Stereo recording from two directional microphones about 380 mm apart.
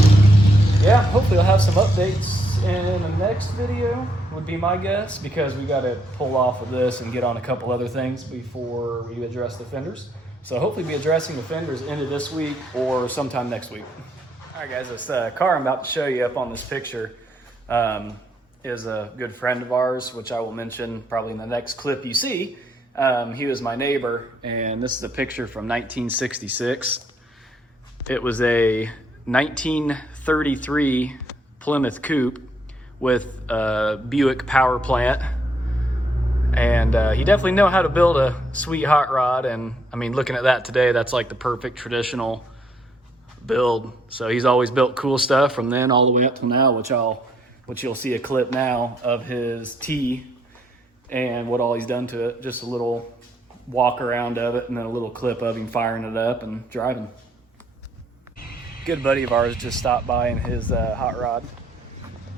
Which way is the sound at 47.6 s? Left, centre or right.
Centre.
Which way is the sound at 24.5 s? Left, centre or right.
Centre.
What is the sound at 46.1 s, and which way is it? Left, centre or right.
Speech, centre.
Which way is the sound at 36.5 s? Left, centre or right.
Centre.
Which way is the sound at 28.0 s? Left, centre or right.
Centre.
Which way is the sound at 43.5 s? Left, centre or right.
Centre.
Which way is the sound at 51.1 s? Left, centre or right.
Centre.